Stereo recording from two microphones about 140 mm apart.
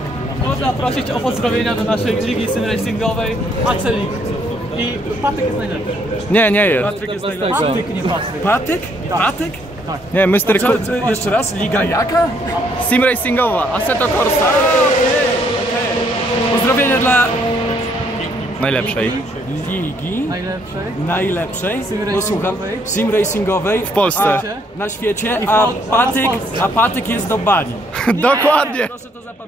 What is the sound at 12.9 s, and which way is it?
Speech, 10° left (ahead or behind).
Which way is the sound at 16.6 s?
15° left (ahead or behind).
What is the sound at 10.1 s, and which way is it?
Speech, 15° left (ahead or behind).